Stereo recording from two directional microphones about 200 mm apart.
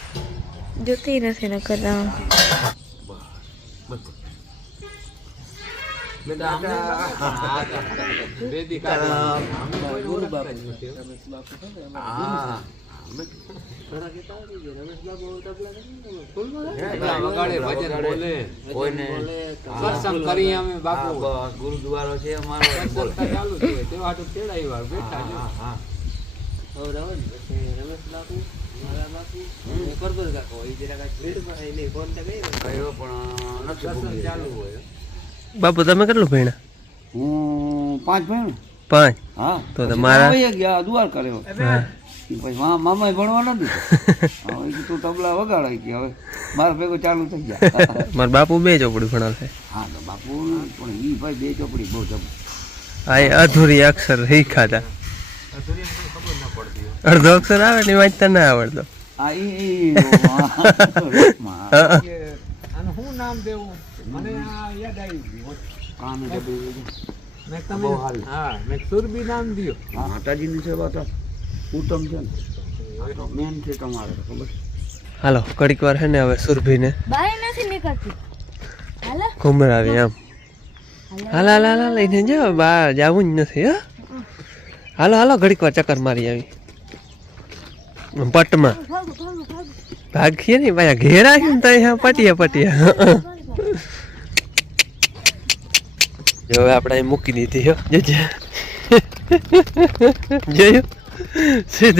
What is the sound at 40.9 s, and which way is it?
Speech, 45° right (ahead or behind).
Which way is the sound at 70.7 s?
25° right (ahead or behind).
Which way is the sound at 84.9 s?
Centre (ahead or behind).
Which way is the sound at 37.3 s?
25° right (ahead or behind).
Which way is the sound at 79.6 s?
15° right (ahead or behind).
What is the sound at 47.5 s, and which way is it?
A man's voice, 15° right (ahead or behind).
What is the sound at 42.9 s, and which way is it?
Speech, 45° right (ahead or behind).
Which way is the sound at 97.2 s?
5° right (ahead or behind).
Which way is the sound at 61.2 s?
20° right (ahead or behind).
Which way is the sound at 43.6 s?
10° right (ahead or behind).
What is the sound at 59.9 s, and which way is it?
A man's voice, 15° right (ahead or behind).